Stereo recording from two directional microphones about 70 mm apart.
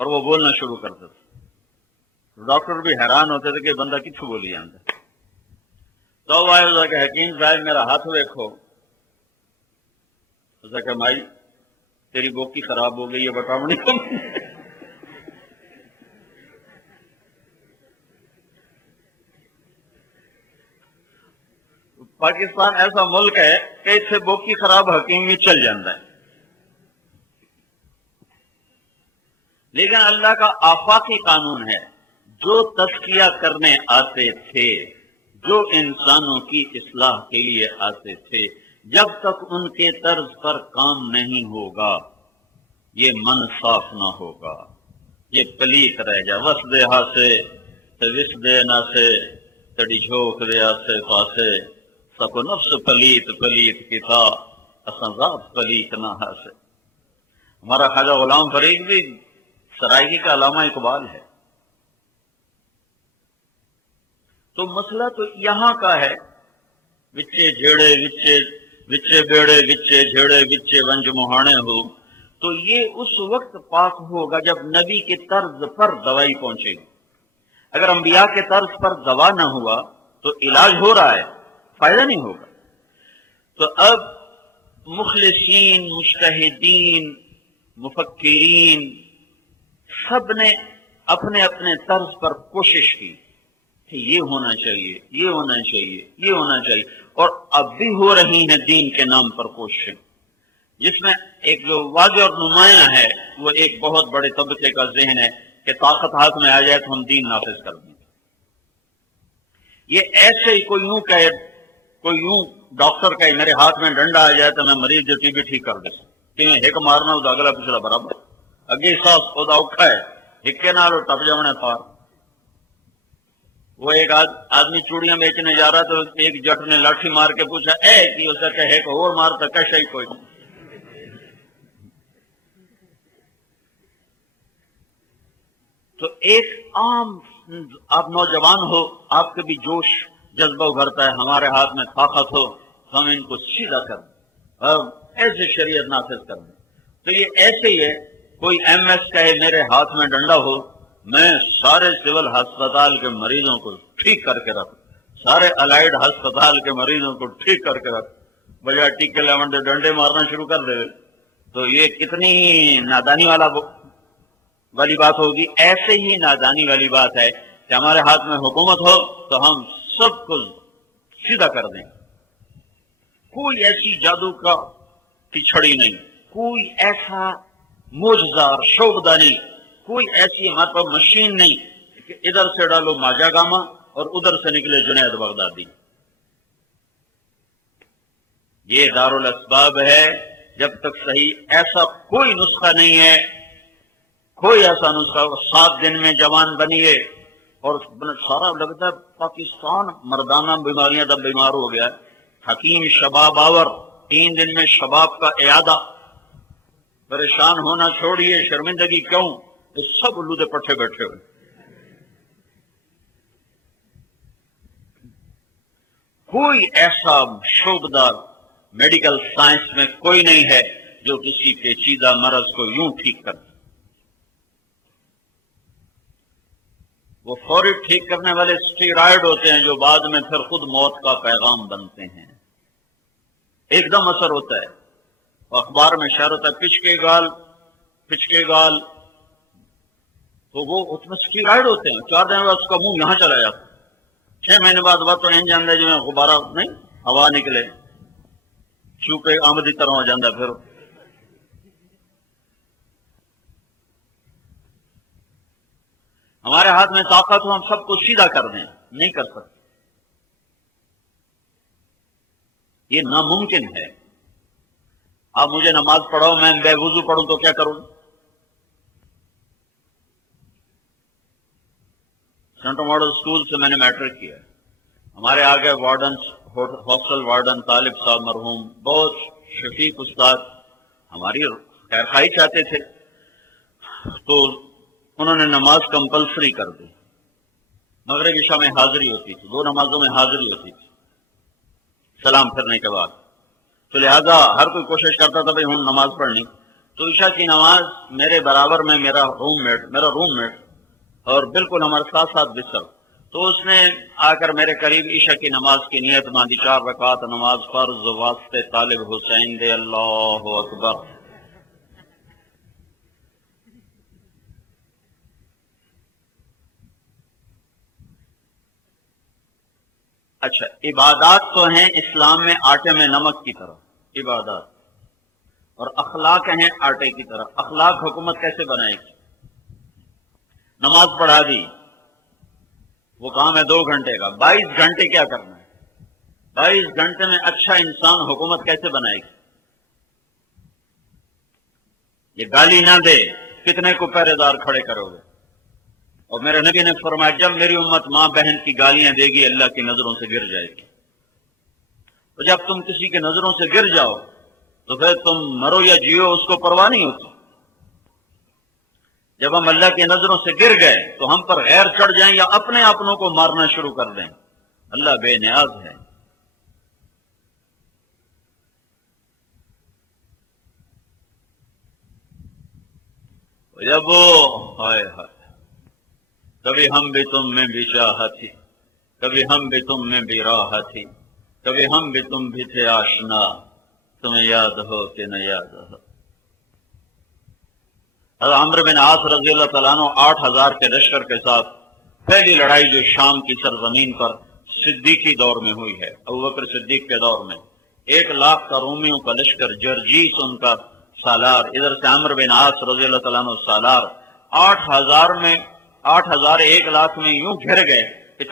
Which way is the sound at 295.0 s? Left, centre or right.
Left.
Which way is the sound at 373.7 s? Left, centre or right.
Left.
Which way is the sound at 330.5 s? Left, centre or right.
Left.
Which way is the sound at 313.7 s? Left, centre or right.
Left.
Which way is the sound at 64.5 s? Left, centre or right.
Left.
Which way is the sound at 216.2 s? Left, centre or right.
Left.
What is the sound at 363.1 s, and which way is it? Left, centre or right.
A man's voice, left.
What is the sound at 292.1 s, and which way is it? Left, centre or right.
A man's voice, left.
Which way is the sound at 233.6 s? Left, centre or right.
Left.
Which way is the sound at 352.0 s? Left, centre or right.
Left.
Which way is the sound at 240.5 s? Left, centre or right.
Left.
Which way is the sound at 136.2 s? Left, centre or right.
Left.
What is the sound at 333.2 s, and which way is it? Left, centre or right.
A man's voice, left.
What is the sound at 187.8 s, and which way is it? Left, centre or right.
Tick-tock, left.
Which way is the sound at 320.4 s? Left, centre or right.
Left.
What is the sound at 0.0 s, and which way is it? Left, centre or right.
A man's voice, left.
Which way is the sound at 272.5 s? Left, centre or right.
Left.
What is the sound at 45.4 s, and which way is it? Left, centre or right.
A man's voice, left.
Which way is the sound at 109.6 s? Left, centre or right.
Left.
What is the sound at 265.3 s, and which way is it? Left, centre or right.
A man's voice, left.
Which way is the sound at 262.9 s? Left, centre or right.
Left.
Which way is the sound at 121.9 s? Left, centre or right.
Left.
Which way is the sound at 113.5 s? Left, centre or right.
Left.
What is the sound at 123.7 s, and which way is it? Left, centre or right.
A man's voice, left.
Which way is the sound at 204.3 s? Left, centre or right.
Left.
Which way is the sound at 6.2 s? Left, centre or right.
Left.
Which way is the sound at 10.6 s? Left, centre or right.
Left.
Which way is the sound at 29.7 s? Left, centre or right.
Left.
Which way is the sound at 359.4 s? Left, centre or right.
Left.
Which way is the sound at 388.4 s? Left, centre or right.
Left.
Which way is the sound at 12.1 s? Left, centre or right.
Left.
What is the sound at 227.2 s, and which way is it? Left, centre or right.
A man's voice, left.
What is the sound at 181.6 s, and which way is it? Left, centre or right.
A man's voice, left.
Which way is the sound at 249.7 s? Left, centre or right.
Left.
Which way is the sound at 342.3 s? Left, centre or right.
Left.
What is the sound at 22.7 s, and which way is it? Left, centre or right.
A man's voice, left.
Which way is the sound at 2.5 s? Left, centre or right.
Left.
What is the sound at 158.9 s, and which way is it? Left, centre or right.
A man's voice, left.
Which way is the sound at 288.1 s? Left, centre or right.
Left.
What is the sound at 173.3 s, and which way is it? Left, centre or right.
A man's voice, left.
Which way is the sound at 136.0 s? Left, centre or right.
Left.